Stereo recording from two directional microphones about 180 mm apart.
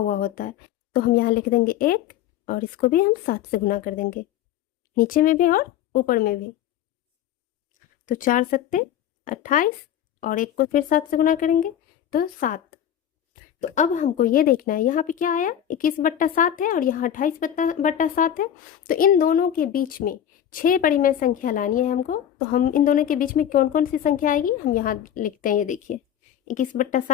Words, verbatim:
हुआ होता है। तो हम यहाँ लिख देंगे एक और इसको भी हम सात से गुना कर देंगे, नीचे में भी और ऊपर में भी। तो चार सत्ते अट्ठाईस और एक को फिर सात से गुना करेंगे तो सात। तो अब हमको ये देखना है यहाँ पे क्या आया, इक्कीस बट्टा सात है और यहाँ अट्ठाईस बट्टा बट्टा सात है। तो इन दोनों के बीच में छः परिमेय संख्या लानी है हमको। तो हम इन दोनों के बीच में कौन कौन सी संख्या आएगी हम यहाँ लिखते हैं, ये देखिए इक्कीस बट्टा सात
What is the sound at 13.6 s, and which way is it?
A woman's voice, 40° left (ahead or behind).